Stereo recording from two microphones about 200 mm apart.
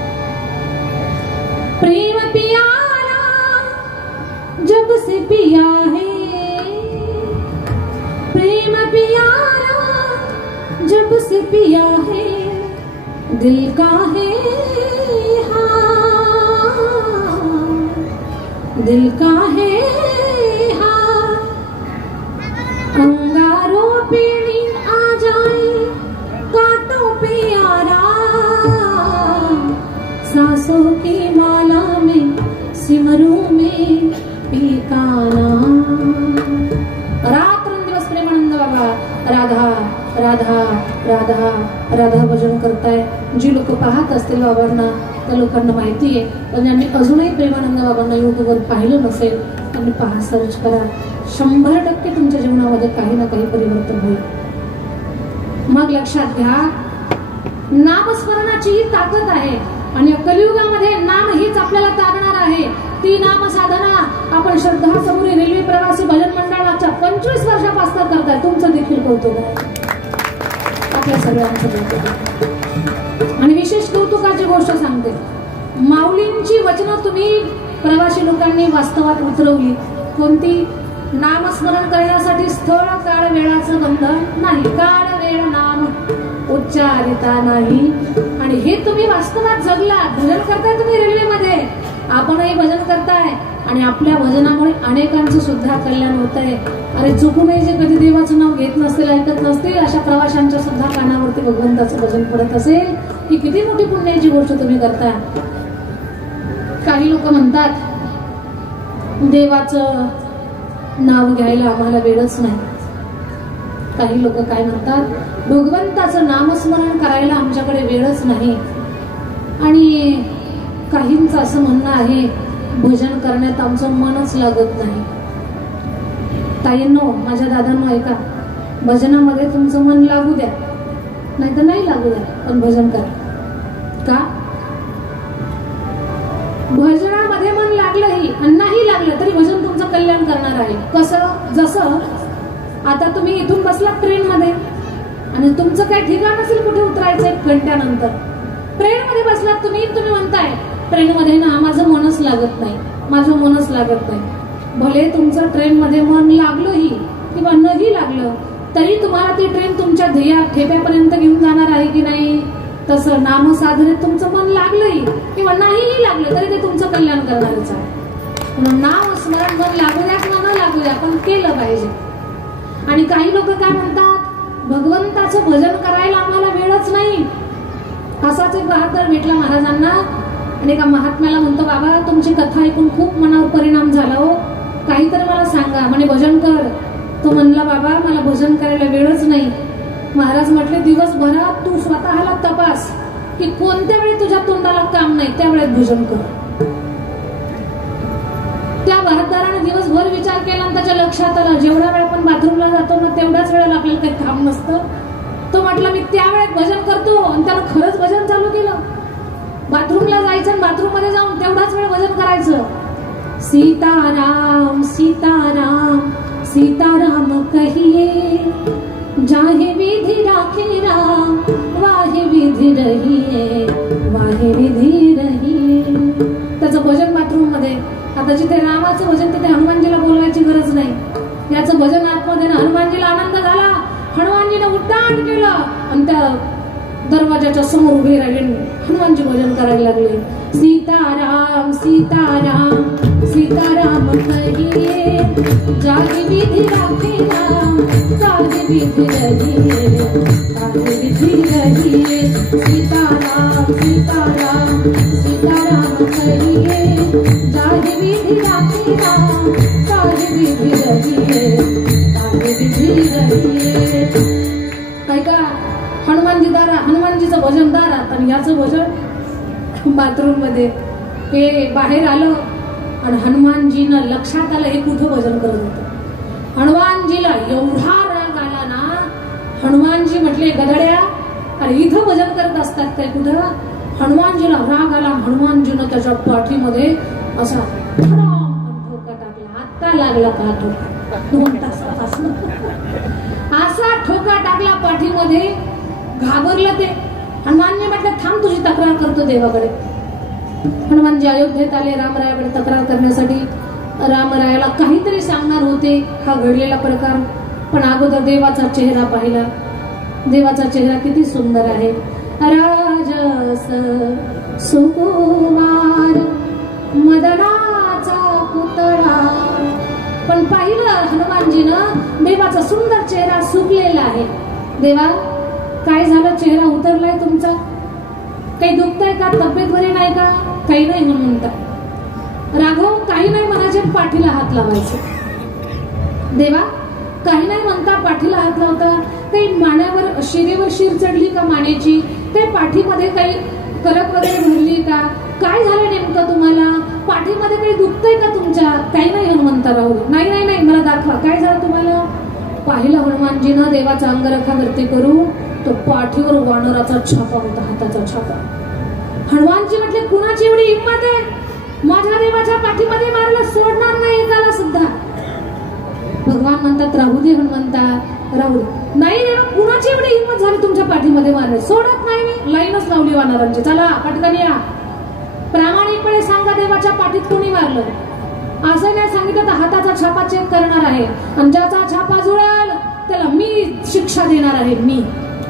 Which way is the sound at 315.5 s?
50° right (ahead or behind).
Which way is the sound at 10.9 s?
55° right (ahead or behind).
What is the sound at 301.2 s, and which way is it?
A woman's voice, 50° right (ahead or behind).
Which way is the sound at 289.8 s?
55° right (ahead or behind).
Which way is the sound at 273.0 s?
55° right (ahead or behind).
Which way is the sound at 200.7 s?
55° right (ahead or behind).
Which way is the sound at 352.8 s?
55° right (ahead or behind).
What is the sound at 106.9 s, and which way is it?
A woman's voice, 55° right (ahead or behind).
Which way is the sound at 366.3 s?
55° right (ahead or behind).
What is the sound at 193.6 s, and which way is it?
A woman's voice, 50° right (ahead or behind).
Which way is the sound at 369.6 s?
55° right (ahead or behind).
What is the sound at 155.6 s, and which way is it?
A woman's voice, 55° right (ahead or behind).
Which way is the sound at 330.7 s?
55° right (ahead or behind).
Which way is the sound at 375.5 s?
50° right (ahead or behind).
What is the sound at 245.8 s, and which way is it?
Music, 55° right (ahead or behind).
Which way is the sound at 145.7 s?
50° right (ahead or behind).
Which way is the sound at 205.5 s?
55° right (ahead or behind).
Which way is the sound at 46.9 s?
55° right (ahead or behind).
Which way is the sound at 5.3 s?
50° right (ahead or behind).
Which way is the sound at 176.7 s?
50° right (ahead or behind).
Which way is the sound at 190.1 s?
55° right (ahead or behind).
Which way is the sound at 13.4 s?
55° right (ahead or behind).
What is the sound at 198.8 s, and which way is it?
A woman's voice, 55° right (ahead or behind).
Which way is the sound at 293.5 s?
50° right (ahead or behind).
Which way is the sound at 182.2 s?
50° right (ahead or behind).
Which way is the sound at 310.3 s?
50° right (ahead or behind).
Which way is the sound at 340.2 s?
50° right (ahead or behind).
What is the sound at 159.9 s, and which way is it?
A woman's voice, 55° right (ahead or behind).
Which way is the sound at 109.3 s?
50° right (ahead or behind).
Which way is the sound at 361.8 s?
55° right (ahead or behind).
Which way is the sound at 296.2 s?
55° right (ahead or behind).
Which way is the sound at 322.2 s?
55° right (ahead or behind).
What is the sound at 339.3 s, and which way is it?
A woman's voice, 55° right (ahead or behind).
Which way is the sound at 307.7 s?
50° right (ahead or behind).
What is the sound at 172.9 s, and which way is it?
A woman's voice, 55° right (ahead or behind).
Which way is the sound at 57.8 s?
55° right (ahead or behind).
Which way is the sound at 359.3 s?
55° right (ahead or behind).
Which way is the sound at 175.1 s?
55° right (ahead or behind).